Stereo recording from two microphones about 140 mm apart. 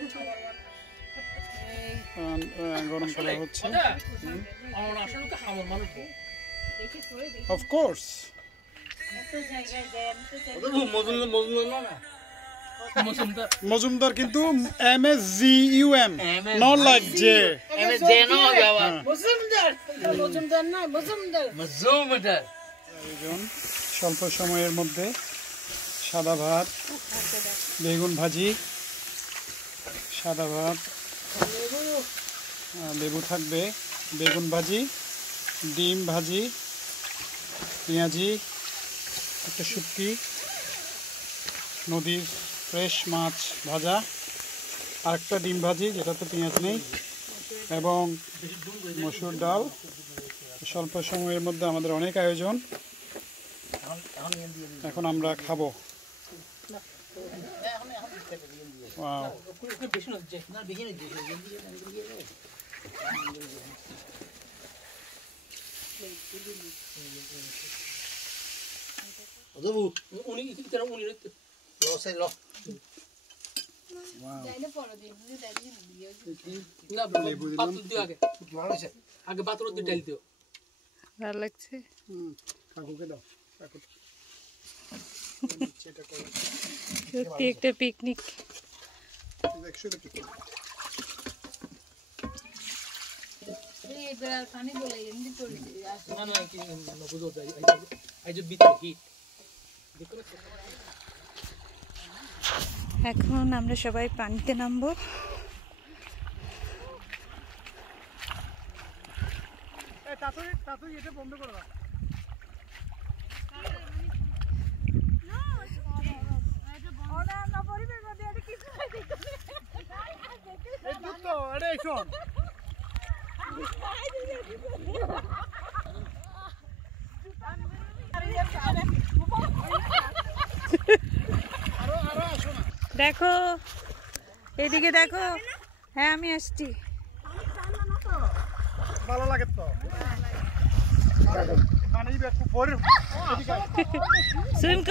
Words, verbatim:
গরম করা হচ্ছে অফ কোর্স মজুমদার কিন্তু M S G U am not like J M S J না হবে আবার মজুমদার মজুমদার না মজুমদার মজুমদার স্বল্প সময়ের মধ্যে সাদা ভাত বেগুন ভাজি সাদা ভাত লেবু থাকবে বেগুন ভাজি ডিম ভাজি পেঁয়াজি একটা শুটকি নদীর ফ্রেশ মাছ ভাজা আর একটা ডিম ভাজি যেটাতে পেঁয়াজ নেই এবং মসুর ডাল স্বল্প সময়ের মধ্যে আমাদের অনেক আয়োজন এখন আমরা খাবো আগে বাতর ডাল দিও ভালো লাগছে কাকুকে দাও কাকু সত্যি একটা পিকনিক পানি বলে না না কি বুঝো যাই আই যে বিট হিট এখন আমরা সবাই পানিতে নামবো বন্ধ করে দাও দেখো এদিকে দেখো হ্যাঁ আমি আসছি ভালো লাগে তো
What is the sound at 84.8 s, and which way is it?
Speech, 5° left (ahead or behind).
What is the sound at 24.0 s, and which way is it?
Speech, 20° right (ahead or behind).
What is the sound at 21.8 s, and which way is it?
Speech, 90° left.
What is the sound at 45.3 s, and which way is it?
Speech, 5° left (ahead or behind).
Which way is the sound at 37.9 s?
5° left (ahead or behind).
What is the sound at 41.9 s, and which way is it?
Speech, 5° left (ahead or behind).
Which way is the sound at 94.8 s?
Centre (ahead or behind).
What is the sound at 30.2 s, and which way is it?
Speech, 5° left (ahead or behind).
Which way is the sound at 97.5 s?
55° right (ahead or behind).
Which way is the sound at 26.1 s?
Centre (ahead or behind).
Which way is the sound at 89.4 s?
25° right (ahead or behind).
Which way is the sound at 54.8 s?
10° right (ahead or behind).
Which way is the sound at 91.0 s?
10° right (ahead or behind).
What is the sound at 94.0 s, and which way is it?
Speech, 15° left (ahead or behind).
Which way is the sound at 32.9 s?
Centre (ahead or behind).